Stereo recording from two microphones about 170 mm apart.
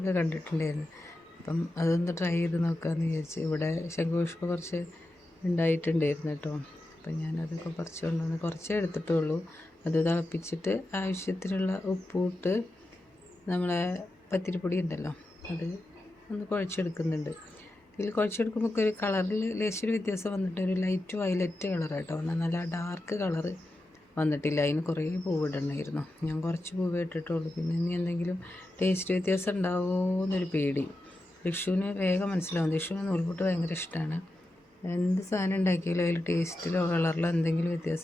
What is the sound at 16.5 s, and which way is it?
Speech, 15° left (ahead or behind).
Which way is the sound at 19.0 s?
15° left (ahead or behind).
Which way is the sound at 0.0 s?
10° left (ahead or behind).